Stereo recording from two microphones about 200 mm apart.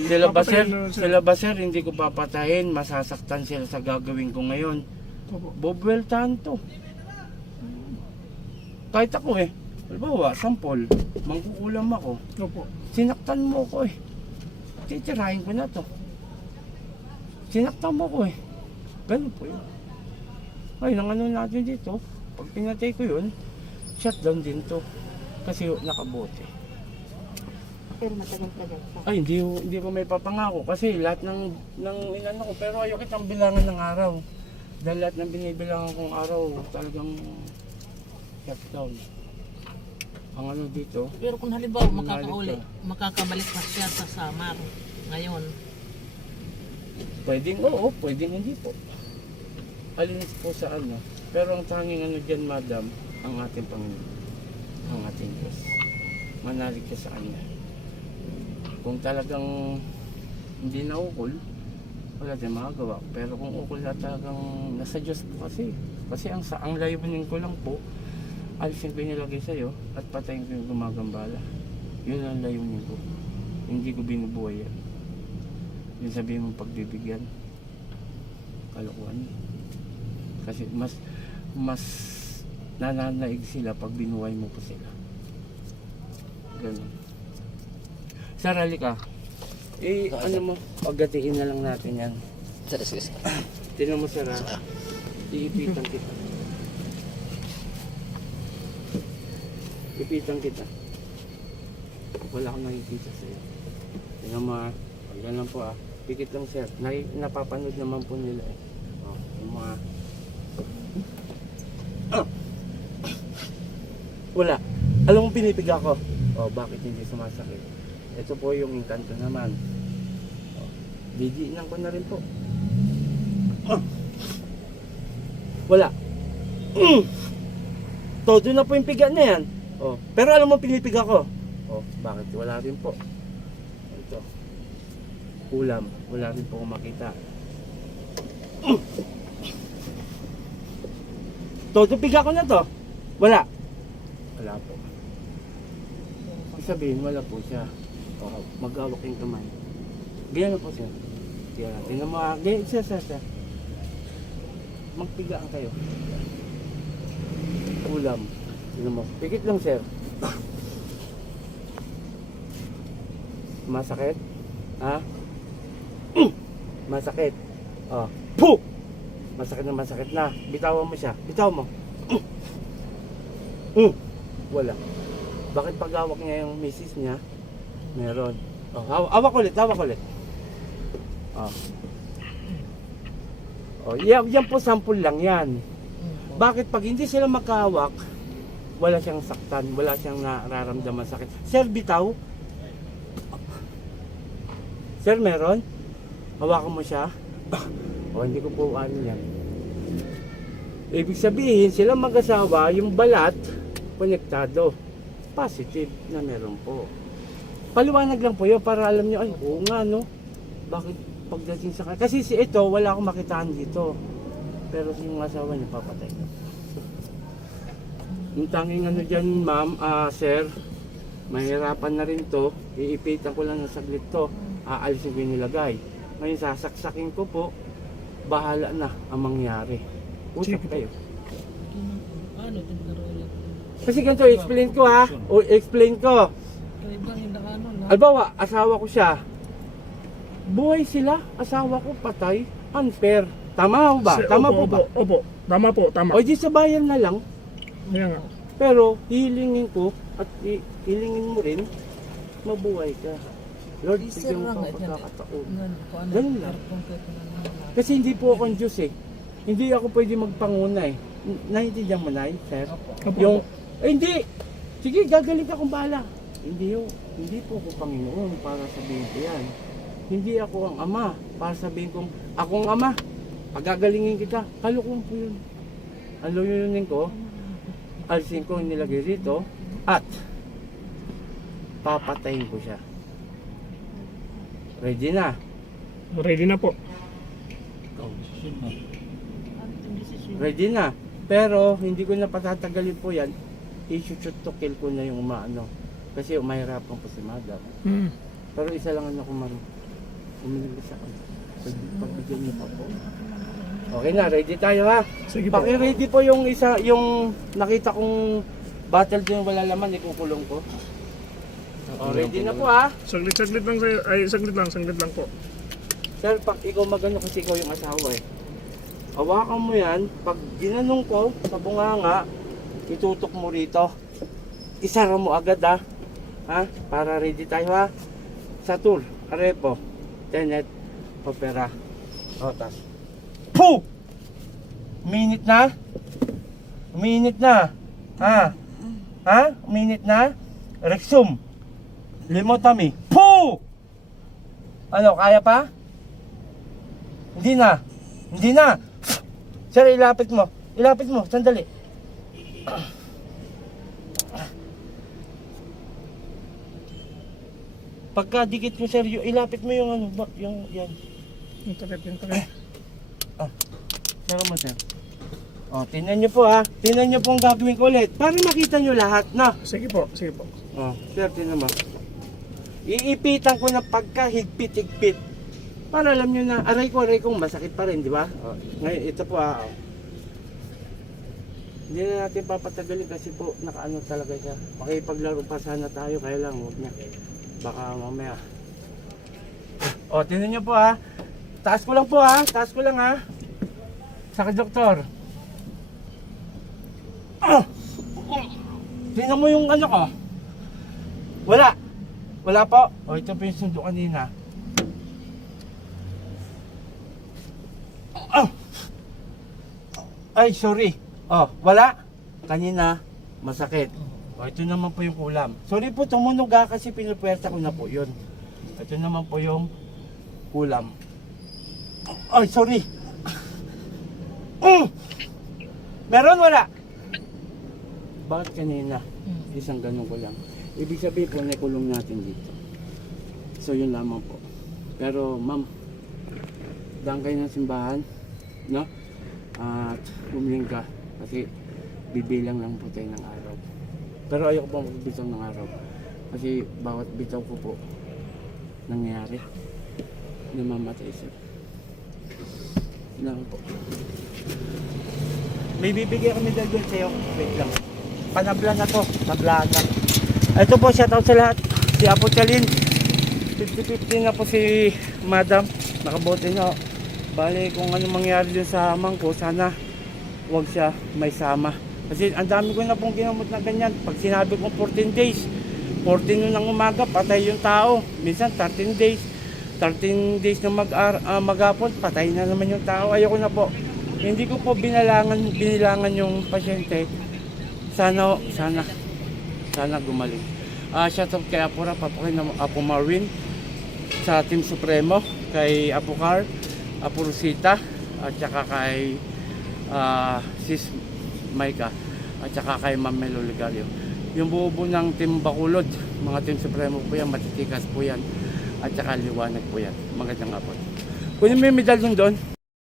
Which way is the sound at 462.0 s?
15° right (ahead or behind).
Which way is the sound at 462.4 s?
Centre (ahead or behind).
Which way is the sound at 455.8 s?
5° right (ahead or behind).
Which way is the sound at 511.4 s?
10° right (ahead or behind).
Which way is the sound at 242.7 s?
10° right (ahead or behind).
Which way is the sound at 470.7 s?
15° right (ahead or behind).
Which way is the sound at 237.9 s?
15° right (ahead or behind).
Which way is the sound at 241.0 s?
10° right (ahead or behind).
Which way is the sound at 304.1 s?
20° right (ahead or behind).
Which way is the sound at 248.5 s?
20° right (ahead or behind).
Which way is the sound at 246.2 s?
15° right (ahead or behind).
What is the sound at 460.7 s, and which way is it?
Speech, centre (ahead or behind).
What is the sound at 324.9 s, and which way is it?
Speech, 10° right (ahead or behind).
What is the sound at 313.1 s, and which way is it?
Speech, 50° left (ahead or behind).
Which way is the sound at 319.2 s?
15° right (ahead or behind).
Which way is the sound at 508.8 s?
5° right (ahead or behind).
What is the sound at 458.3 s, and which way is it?
Speech, 5° right (ahead or behind).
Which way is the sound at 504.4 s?
5° right (ahead or behind).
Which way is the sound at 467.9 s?
5° right (ahead or behind).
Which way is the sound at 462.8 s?
55° right (ahead or behind).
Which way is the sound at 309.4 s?
20° right (ahead or behind).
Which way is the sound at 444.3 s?
25° right (ahead or behind).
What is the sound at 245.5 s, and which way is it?
Speech, 90° left.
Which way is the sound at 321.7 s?
15° right (ahead or behind).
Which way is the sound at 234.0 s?
15° right (ahead or behind).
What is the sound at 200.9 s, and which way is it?
Speech, 15° right (ahead or behind).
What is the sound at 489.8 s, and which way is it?
Speech, 5° right (ahead or behind).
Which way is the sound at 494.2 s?
5° right (ahead or behind).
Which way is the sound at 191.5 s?
Centre (ahead or behind).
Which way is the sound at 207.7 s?
20° right (ahead or behind).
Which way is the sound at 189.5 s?
20° right (ahead or behind).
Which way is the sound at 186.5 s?
20° right (ahead or behind).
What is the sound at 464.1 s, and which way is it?
Speech, 10° right (ahead or behind).